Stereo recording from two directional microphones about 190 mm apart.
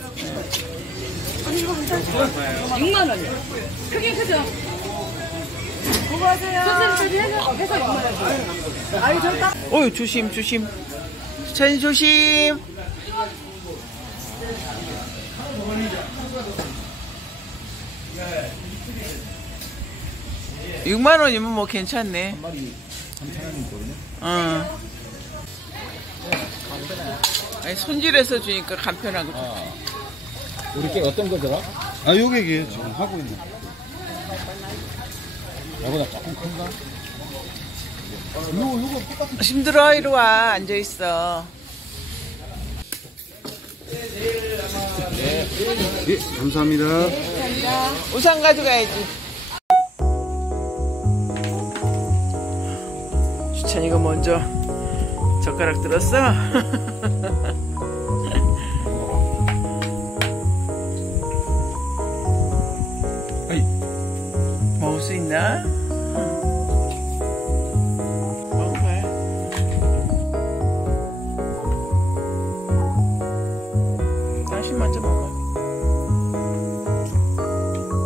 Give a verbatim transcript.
육만 원이요. 크긴 크죠? 수고하세요. 선생님까지 해서, 해서 육만 원. 아유, 저 딱. 어이, 조심, 조심. 수찬이 조심. 육만 원이면 뭐 괜찮네. 한 마리 삼천 원이거든요. 어. 아니, 손질해서 주니까 간편하고 좋지. 아. 우리 게 어떤 거더라? 아, 요게 지금 하고 있는. 나보다 조금 큰가? 요거, 요거 똑같은. 힘들어, 이리 와. 앉아있어. 네. 예, 감사합니다. 네, 감사합니다. 우산 가져가야지. 수찬이가 먼저 젓가락 들었어? 먹을 수 있나? 먹어봐요. 당신 먼저 먹어.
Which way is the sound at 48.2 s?
35° left (ahead or behind).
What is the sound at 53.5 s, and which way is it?
Speech, 5° left (ahead or behind).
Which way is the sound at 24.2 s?
5° left (ahead or behind).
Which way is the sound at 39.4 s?
Centre (ahead or behind).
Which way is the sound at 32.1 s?
75° left (ahead or behind).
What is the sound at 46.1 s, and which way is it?
Speech, 15° left (ahead or behind).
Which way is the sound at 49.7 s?
Centre (ahead or behind).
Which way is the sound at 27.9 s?
5° left (ahead or behind).